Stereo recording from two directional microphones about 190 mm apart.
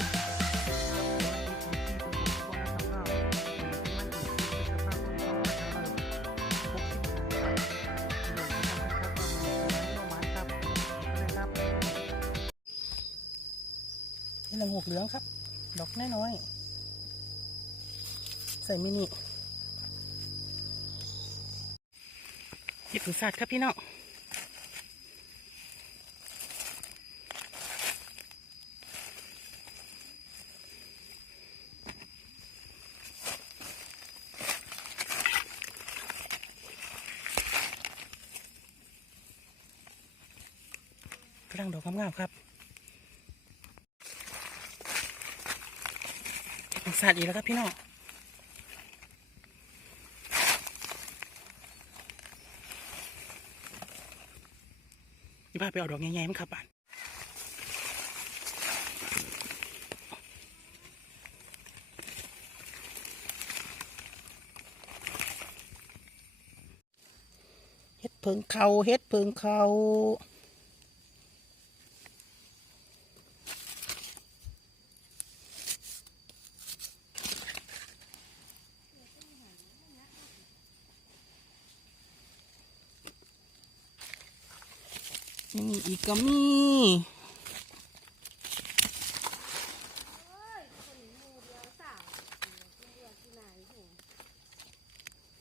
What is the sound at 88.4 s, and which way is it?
Crumpling, 45° right (ahead or behind).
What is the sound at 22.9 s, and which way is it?
Speech, 5° right (ahead or behind).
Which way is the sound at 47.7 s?
Centre (ahead or behind).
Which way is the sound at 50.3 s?
5° right (ahead or behind).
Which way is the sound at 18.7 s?
20° left (ahead or behind).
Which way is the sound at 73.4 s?
25° left (ahead or behind).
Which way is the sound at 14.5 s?
15° left (ahead or behind).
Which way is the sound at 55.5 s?
5° right (ahead or behind).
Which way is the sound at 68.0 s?
5° left (ahead or behind).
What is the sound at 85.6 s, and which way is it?
Speech, 5° left (ahead or behind).